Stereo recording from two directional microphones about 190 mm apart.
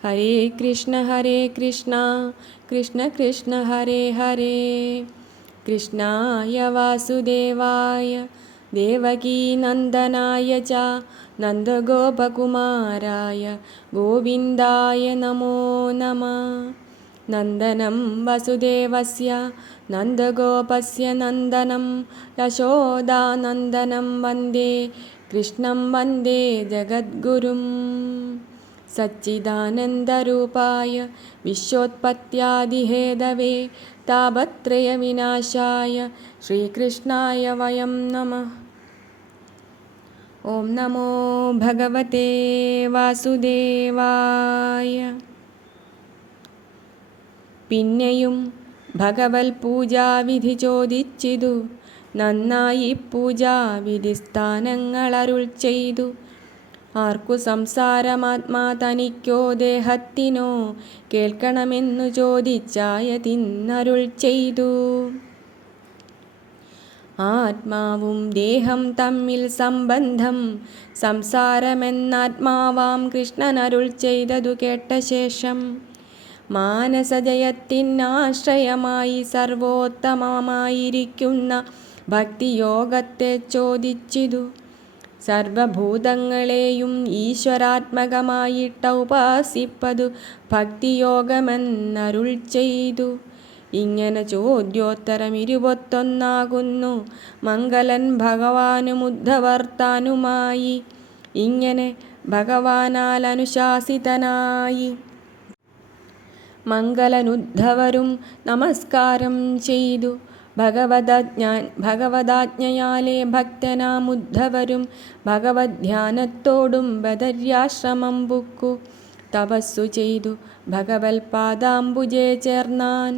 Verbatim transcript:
हरे कृष्ण हरे कृष्ण कृष्ण कृष्ण हरे हरे कृष्णाय वासुदेवाय देवकी नंदनाय च नन्दगोपकुमाराय गोविन्दाय नमो नमः। नन्दनं वसुदेवस्य नन्दगोपस्य नन्दनं यशोदानन्दनं वन्दे कृष्णं वन्दे जगद्गुरुं। सच्चिदानन्दरूपाय विश्वोत्पत्त्यादिहेतवे तापत्रयविनाशाय श्रीकृष्णाय वयं नमः। ॐ नमो भगवते वासुदेवाय। പിന്നെയും ഭഗവൽ പൂജാവിധി ചോദിച്ചിതു നന്നായി പൂജാവിധി സ്ഥാനങ്ങൾ അരുൾ ചെയ്തു. ആർക്കു സംസാരമാത്മാ തനിക്കോ ദേഹത്തിനോ കേൾക്കണമെന്നു ചോദിച്ചായതിന്നരുൾ ചെയ്തു. ആത്മാവും ദേഹം തമ്മിൽ സംബന്ധം സംസാരമെന്നാത്മാവാം കൃഷ്ണനരുൾ ചെയ്തതു കേട്ട ശേഷം മാനസജയത്തിനാശ്രയമായി സർവോത്തമമായിരിക്കുന്ന ഭക്തിയോഗത്തെ ചോദിച്ചിതു. സർവഭൂതങ്ങളെയും ഈശ്വരാത്മകമായിട്ട ഉപാസിപ്പതു ഭക്തിയോഗമെന്നരുൾ ചെയ്തു. ഇങ്ങനെ ചോദ്യോത്തരം ഇരുപത്തൊന്നാകുന്നു. മംഗലൻ ഭഗവാനും ഉദ്ധവർത്താനുമായി ഇങ്ങനെ ഭഗവാനാൽ അനുശാസിതനായി മംഗലനുദ്ധവരും നമസ്കാരം ചെയ്തു. ഭഗവദജ്ഞാ ഭഗവദാജ്ഞയാലെ ഭക്തനാമുദ്ധവരും ഭഗവദ്ധ്യാനത്തോടും ബദര്യാശ്രമം പുക്കു തപസ്സു ചെയ്തു ഭഗവൽ പാദാംബുജേ ചേർന്നാൻ.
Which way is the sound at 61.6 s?
25° right (ahead or behind).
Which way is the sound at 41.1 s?
25° right (ahead or behind).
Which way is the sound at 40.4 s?
20° right (ahead or behind).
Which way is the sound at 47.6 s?
30° right (ahead or behind).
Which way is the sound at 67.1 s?
25° right (ahead or behind).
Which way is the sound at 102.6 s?
25° right (ahead or behind).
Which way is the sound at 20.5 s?
25° right (ahead or behind).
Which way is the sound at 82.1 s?
25° right (ahead or behind).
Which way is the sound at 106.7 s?
15° right (ahead or behind).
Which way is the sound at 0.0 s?
30° right (ahead or behind).